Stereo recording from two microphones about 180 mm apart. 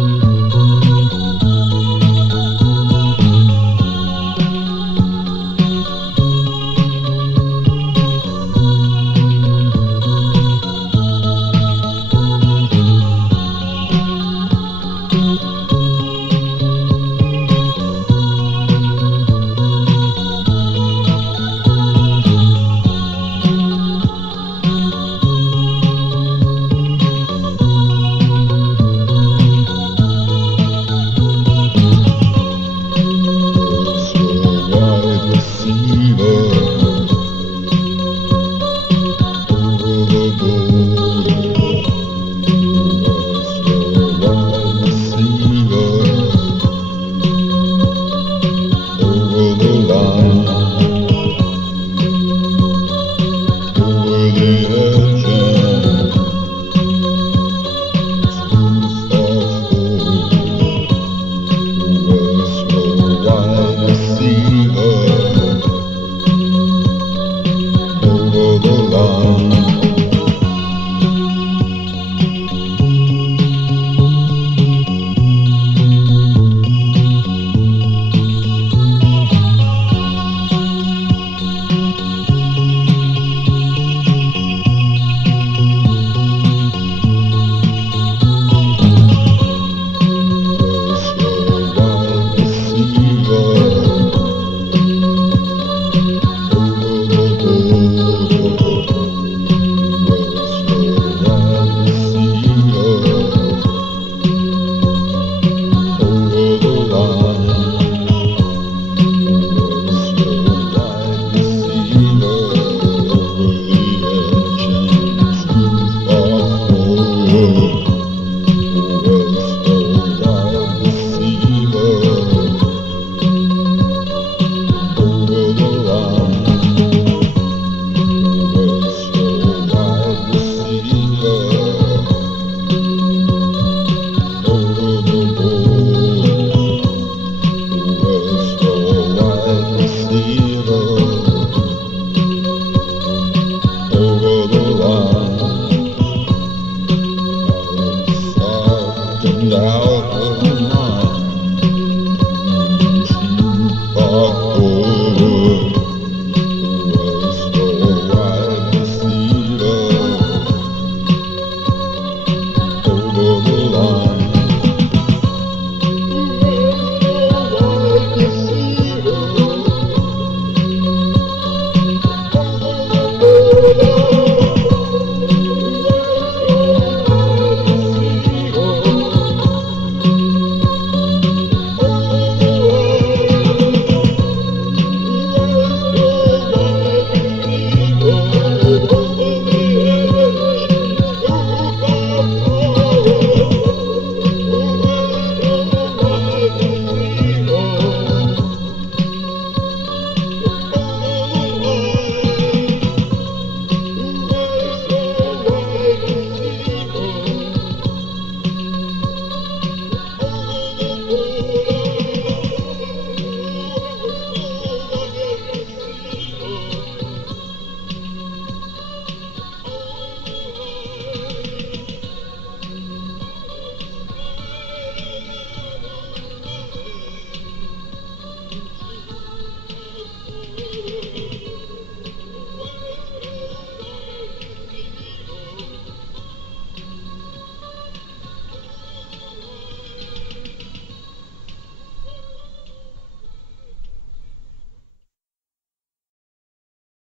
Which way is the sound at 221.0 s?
40° right (ahead or behind).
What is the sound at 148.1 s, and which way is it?
Music, 45° right (ahead or behind).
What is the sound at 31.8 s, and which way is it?
Music, 40° right (ahead or behind).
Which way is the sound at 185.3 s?
40° right (ahead or behind).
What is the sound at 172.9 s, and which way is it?
Music, 40° right (ahead or behind).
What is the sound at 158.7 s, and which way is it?
Music, 40° right (ahead or behind).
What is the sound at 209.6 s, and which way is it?
Music, 45° right (ahead or behind).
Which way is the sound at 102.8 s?
45° right (ahead or behind).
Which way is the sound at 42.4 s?
45° right (ahead or behind).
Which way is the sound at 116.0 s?
40° right (ahead or behind).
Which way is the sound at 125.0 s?
45° right (ahead or behind).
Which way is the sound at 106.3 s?
40° right (ahead or behind).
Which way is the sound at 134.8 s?
40° right (ahead or behind).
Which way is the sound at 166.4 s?
40° right (ahead or behind).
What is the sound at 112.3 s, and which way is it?
Music, 40° right (ahead or behind).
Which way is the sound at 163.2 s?
40° right (ahead or behind).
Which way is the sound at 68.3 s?
40° right (ahead or behind).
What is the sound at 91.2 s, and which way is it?
Music, 45° right (ahead or behind).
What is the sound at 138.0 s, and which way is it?
Music, 40° right (ahead or behind).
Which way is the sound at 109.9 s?
40° right (ahead or behind).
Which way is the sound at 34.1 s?
45° right (ahead or behind).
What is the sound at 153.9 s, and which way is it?
Music, 40° right (ahead or behind).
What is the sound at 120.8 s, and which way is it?
Music, 40° right (ahead or behind).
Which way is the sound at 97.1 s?
45° right (ahead or behind).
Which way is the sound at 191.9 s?
40° right (ahead or behind).